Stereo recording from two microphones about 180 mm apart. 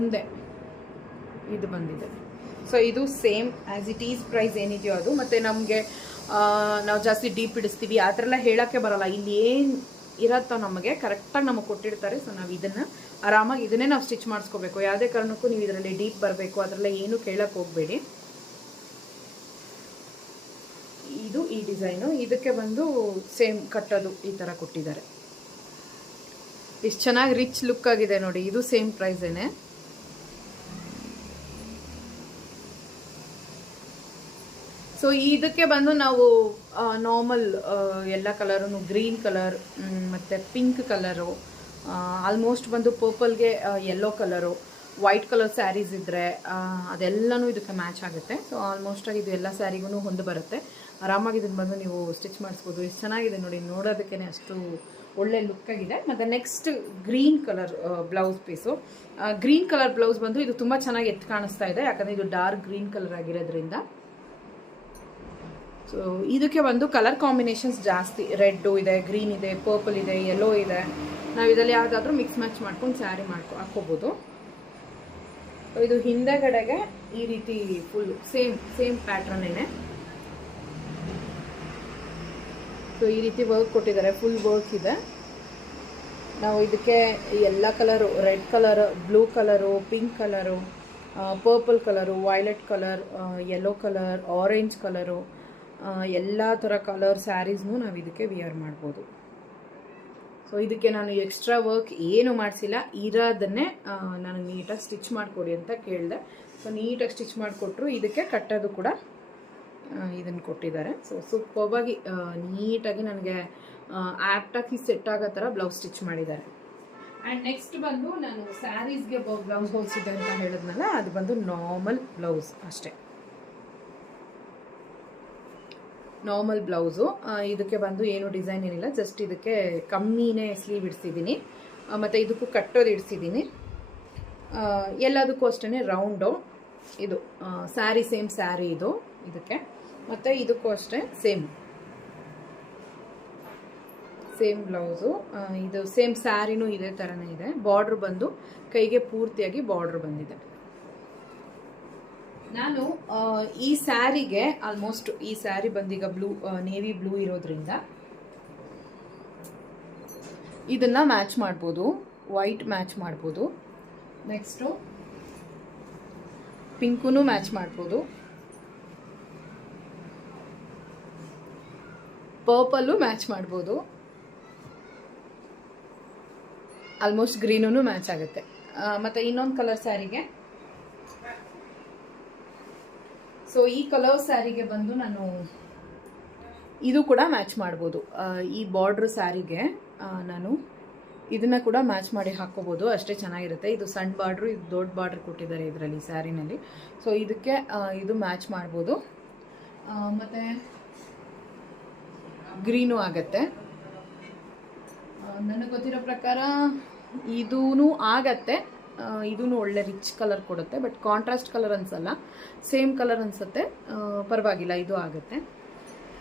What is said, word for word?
ಮುಂದೆ ಇದು ಬಂದಿದೆ. ಸೊ ಇದು same as it is price ಏನಿದೆಯೋ ಅದು. ಮತ್ತು ನಮಗೆ ನಾವು ಜಾಸ್ತಿ ಡೀಪ್ ಇಡಿಸ್ತೀವಿ ಆ ಥರ ಎಲ್ಲ ಹೇಳೋಕ್ಕೆ ಬರೋಲ್ಲ. ಇಲ್ಲಿ ಏನು ಇರತ್ತೋ ನಮಗೆ ಕರೆಕ್ಟಾಗಿ ನಮಗೆ ಕೊಟ್ಟಿರ್ತಾರೆ. ಸೊ ನಾವು ಇದನ್ನು ಆರಾಮಾಗಿ ಇದನ್ನೇ ನಾವು ಸ್ಟಿಚ್ ಮಾಡಿಸ್ಕೋಬೇಕು. ಯಾವುದೇ ಕಾರಣಕ್ಕೂ ನೀವು ಇದರಲ್ಲಿ ಡೀಪ್ ಬರಬೇಕು ಅದರಲ್ಲ ಏನು ಕೇಳಕ್ಕೆ ಹೋಗಬೇಡಿ. ಇದು ಈ ಡಿಸೈನು, ಇದಕ್ಕೆ ಬಂದು ಸೇಮ್ ಕಟ್ಟೋದು ಈ ಥರ ಕೊಟ್ಟಿದ್ದಾರೆ. ಇಷ್ಟು ಚೆನ್ನಾಗಿ ರಿಚ್ ಲುಕ್ ಆಗಿದೆ ನೋಡಿ. ಇದು ಸೇಮ್ ಪ್ರೈಸೇನೆ. ಸೊ ಇದಕ್ಕೆ ಬಂದು ನಾವು ನಾರ್ಮಲ್ ಎಲ್ಲ ಕಲರೂ ಗ್ರೀನ್ ಕಲರ್ ಮತ್ತು ಪಿಂಕ್ ಕಲರು, ಆಲ್ಮೋಸ್ಟ್ ಬಂದು ಪರ್ಪಲ್ಗೆ yellow colour, white colour saris ಇದ್ದರೆ ಅದೆಲ್ಲನೂ ಇದಕ್ಕೆ ಮ್ಯಾಚ್ ಆಗುತ್ತೆ. ಸೊ ಆಲ್ಮೋಸ್ಟಾಗಿ ಇದು ಎಲ್ಲ ಸ್ಯಾರಿಗೂ ಹೊಂದು ಬರುತ್ತೆ. ಆರಾಮಾಗಿ ಇದನ್ನು ಬಂದು ನೀವು ಸ್ಟಿಚ್ ಮಾಡಿಸ್ಬೋದು. ಎಷ್ಟು ಚೆನ್ನಾಗಿದೆ ನೋಡಿ, ನೋಡೋದಕ್ಕೇ ಅಷ್ಟು ಒಳ್ಳೆ ಲುಕ್ಕಾಗಿದೆ. ಮತ್ತು next green colour blouse piece. Green colour blouse ಬಂದು ಇದು ತುಂಬ ಚೆನ್ನಾಗಿ ಎತ್ತು ಕಾಣಿಸ್ತಾ ಇದೆ, ಯಾಕಂದರೆ ಇದು ಡಾರ್ಕ್ ಗ್ರೀನ್ ಕಲರ್ ಆಗಿರೋದ್ರಿಂದ. ಸೊ ಇದಕ್ಕೆ ಒಂದು ಕಲರ್ ಕಾಂಬಿನೇಷನ್ಸ್ ಜಾಸ್ತಿ, ರೆಡ್ಡು ಇದೆ, ಗ್ರೀನ್ ಇದೆ, ಪರ್ಪಲ್ ಇದೆ, ಯೆಲ್ಲೋ ಇದೆ. ನಾವು ಇದರಲ್ಲಿ ಯಾವುದಾದ್ರೂ ಮಿಕ್ಸ್ ಮ್ಯಾಚ್ ಮಾಡ್ಕೊಂಡು ಸ್ಯಾರಿ ಮಾಡ್ಕೊ ಹಾಕ್ಕೋಬೋದು. ಇದು ಹಿಂದೆಗಡೆಗೆ ಈ ರೀತಿ ಫುಲ್ ಸೇಮ್ ಸೇಮ್ ಪ್ಯಾಟ್ರನ್ನೇ. ಸೊ ಈ ರೀತಿ ವರ್ಕ್ ಕೊಟ್ಟಿದ್ದಾರೆ, ಫುಲ್ ವರ್ಕ್ ಇದೆ. ನಾವು ಇದಕ್ಕೆ ಎಲ್ಲ colour, red colour, blue colour, pink colour, purple colour, violet colour, yellow colour, orange colour, ಎಲ್ಲ ಥರ ಕಲರ್ ಸ್ಯಾರೀಸ್ನೂ ನಾವು ಇದಕ್ಕೆ ವಿಯರ್ ಮಾಡ್ಬೋದು. ಸೊ ಇದಕ್ಕೆ ನಾನು ಎಕ್ಸ್ಟ್ರಾ ವರ್ಕ್ ಏನು ಮಾಡಿಸಿಲ್ಲ, ಇರೋದನ್ನೇ ನಾನು ನೀಟಾಗಿ ಸ್ಟಿಚ್ ಮಾಡಿಕೊಡಿ ಅಂತ ಕೇಳಿದೆ. ಸೊ ನೀಟಾಗಿ ಸ್ಟಿಚ್ ಮಾಡಿಕೊಟ್ರು. ಇದಕ್ಕೆ ಕಟ್ಟೋದು ಕೂಡ ಇದನ್ನು ಕೊಟ್ಟಿದ್ದಾರೆ. ಸೊ ಸೂಪರ್ಬಾಗಿ ನೀಟಾಗಿ ನನಗೆ ಆ್ಯಪ್ಟಾಗಿ ಸೆಟ್ ಆಗೋ ಥರ ಬ್ಲೌಸ್ ಸ್ಟಿಚ್ ಮಾಡಿದ್ದಾರೆ. ಆ್ಯಂಡ್ ನೆಕ್ಸ್ಟ್ ಬಂದು ನಾನು ಸ್ಯಾರೀಸ್ಗೆ ಬ್ಲೌಸ್ ಹೋಲಿಸಿದೆ ಅಂತ ಹೇಳಿದ್ನಲ್ಲ, ಅದು ಬಂದು ನಾರ್ಮಲ್ ಬ್ಲೌಸ್ ಅಷ್ಟೇ. Normal blouse. ಇದಕ್ಕೆ ಬಂದು ಏನು ಡಿಸೈನ್ ಏನಿಲ್ಲ, ಜಸ್ಟ್ ಇದಕ್ಕೆ ಕಮ್ಮಿನೇ ಸ್ಲೀವ್ ಇಡಿಸಿದ್ದೀನಿ ಮತ್ತು ಇದಕ್ಕೂ ಕಟ್ಟೋದು ಇಡಿಸಿದ್ದೀನಿ. ಎಲ್ಲದಕ್ಕೂ ಅಷ್ಟೇ ರೌಂಡು. ಇದು ಸ್ಯಾರಿ ಸೇಮ್ ಸ್ಯಾರಿ ಇದು ಇದಕ್ಕೆ, ಮತ್ತು ಇದಕ್ಕೂ ಅಷ್ಟೇ ಸೇಮ್ ಸೇಮ್ ಬ್ಲೌಸು. ಇದು ಸೇಮ್ ಸ್ಯಾರಿನೂ ಇದೇ ಥರನೇ ಇದೆ. ಬಾರ್ಡ್ರ್ ಬಂದು ಕೈಗೆ ಪೂರ್ತಿಯಾಗಿ ಬಾರ್ಡ್ರ್ ಬಂದಿದೆ. ನಾನು ಈ ಸ್ಯಾರಿಗೆ ಆಲ್ಮೋಸ್ಟ್ ಈ ಸ್ಯಾರಿ ಬಂದೀಗ ಬ್ಲೂ ನೇವಿ ಬ್ಲೂ ಇರೋದ್ರಿಂದ ಇದನ್ನ ಮ್ಯಾಚ್ ಮಾಡ್ಬೋದು. ವೈಟ್ ಮ್ಯಾಚ್ ಮಾಡ್ಬೋದು, ನೆಕ್ಸ್ಟು ಪಿಂಕೂ ಮ್ಯಾಚ್ ಮಾಡ್ಬೋದು, ಪರ್ಪಲ್ಲು ಮ್ಯಾಚ್ ಮಾಡ್ಬೋದು, ಆಲ್ಮೋಸ್ಟ್ ಗ್ರೀನೂ ಮ್ಯಾಚ್ ಆಗುತ್ತೆ. ಮತ್ತು ಇನ್ನೊಂದು ಕಲರ್ ಸ್ಯಾರಿಗೆ, ಸೊ ಈ ಕಲರ್ ಸ್ಯಾರಿಗೆ ಬಂದು ನಾನು ಇದು ಕೂಡ ಮ್ಯಾಚ್ ಮಾಡ್ಬೋದು. ಈ ಬಾರ್ಡ್ರ್ ಸ್ಯಾರಿಗೆ ನಾನು ಇದನ್ನ ಕೂಡ ಮ್ಯಾಚ್ ಮಾಡಿ ಹಾಕೋಬೋದು, ಅಷ್ಟೇ ಚೆನ್ನಾಗಿರುತ್ತೆ. ಇದು ಸಣ್ಣ ಬಾರ್ಡ್ರು, ಇದು ದೊಡ್ಡ ಬಾರ್ಡ್ರ್ ಕೊಟ್ಟಿದ್ದಾರೆ ಇದರಲ್ಲಿ ಸ್ಯಾರಿನಲ್ಲಿ. ಸೊ ಇದಕ್ಕೆ ಇದು ಮ್ಯಾಚ್ ಮಾಡ್ಬೋದು. ಮತ್ತು ಗ್ರೀನು ಆಗುತ್ತೆ. ನನಗೆ ಗೊತ್ತಿರೋ ಪ್ರಕಾರ ಇದೂ ಆಗತ್ತೆ. ಇದೂ ಒಳ್ಳೆ ರಿಚ್ ಕಲರ್ ಕೊಡುತ್ತೆ, ಬಟ್ ಕಾಂಟ್ರಾಸ್ಟ್ ಕಲರ್ ಅನ್ಸಲ್ಲ, ಸೇಮ್ ಕಲರ್ ಅನ್ಸುತ್ತೆ. ಪರವಾಗಿಲ್ಲ, ಇದು ಆಗುತ್ತೆ.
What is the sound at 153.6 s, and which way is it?
A woman's voice, 10° left (ahead or behind).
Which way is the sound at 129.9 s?
10° left (ahead or behind).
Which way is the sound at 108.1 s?
5° left (ahead or behind).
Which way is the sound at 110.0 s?
Centre (ahead or behind).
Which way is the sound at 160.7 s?
5° right (ahead or behind).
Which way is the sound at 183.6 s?
45° left (ahead or behind).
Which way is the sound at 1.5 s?
10° left (ahead or behind).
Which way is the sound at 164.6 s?
50° left (ahead or behind).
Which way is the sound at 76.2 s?
5° left (ahead or behind).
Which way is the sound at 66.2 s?
Centre (ahead or behind).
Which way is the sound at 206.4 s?
20° left (ahead or behind).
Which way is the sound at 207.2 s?
5° right (ahead or behind).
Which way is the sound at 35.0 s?
15° left (ahead or behind).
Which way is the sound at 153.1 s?
30° left (ahead or behind).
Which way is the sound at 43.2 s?
10° left (ahead or behind).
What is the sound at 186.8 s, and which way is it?
A woman's voice, 5° right (ahead or behind).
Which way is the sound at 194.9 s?
5° right (ahead or behind).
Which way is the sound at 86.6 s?
15° left (ahead or behind).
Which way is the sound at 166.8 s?
5° right (ahead or behind).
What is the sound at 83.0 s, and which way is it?
A woman's voice, 5° left (ahead or behind).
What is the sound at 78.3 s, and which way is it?
A woman's voice, 5° left (ahead or behind).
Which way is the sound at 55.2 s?
45° left (ahead or behind).